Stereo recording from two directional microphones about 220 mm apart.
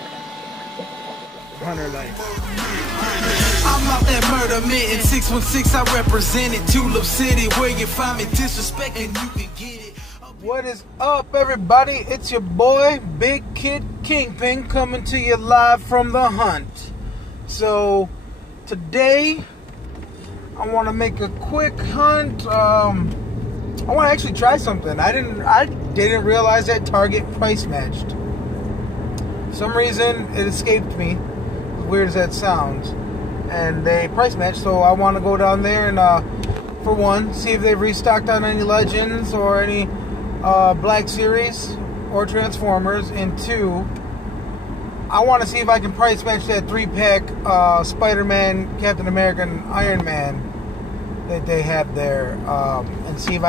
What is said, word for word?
Hunter life. I'm out that murder mint in six one six. I represent it. Tulip City, where you find me disrespecting, you can get it. What is up, everybody? It's your boy, Big Kid Kingpin, coming to you live from the hunt. So today, I want to make a quick hunt. Um, I want to actually try something. I didn't. I didn't realize that Target price matched. For some reason, it escaped me. As weird as that sounds, and they price matched. So I want to go down there and, uh, for one, see if they've restocked on any Legends or any uh, Black Series or Transformers. And two, I want to see if I can price match that three-pack uh, Spider-Man, Captain America, and Iron Man that they have there, um, and see if I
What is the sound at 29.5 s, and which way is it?
Speech, 15° left (ahead or behind).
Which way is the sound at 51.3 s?
20° left (ahead or behind).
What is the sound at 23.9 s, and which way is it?
Speech, 15° left (ahead or behind).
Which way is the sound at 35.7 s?
15° left (ahead or behind).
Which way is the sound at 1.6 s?
Centre (ahead or behind).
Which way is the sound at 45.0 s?
20° left (ahead or behind).